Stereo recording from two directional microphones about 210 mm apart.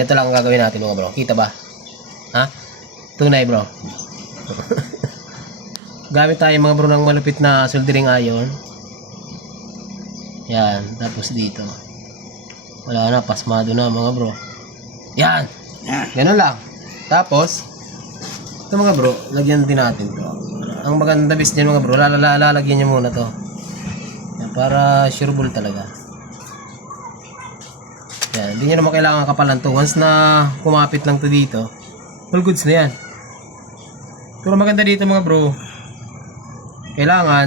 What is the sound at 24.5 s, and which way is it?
A man's voice, 65° right (ahead or behind).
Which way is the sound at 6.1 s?
60° right (ahead or behind).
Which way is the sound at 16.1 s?
45° right (ahead or behind).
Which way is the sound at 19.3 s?
55° right (ahead or behind).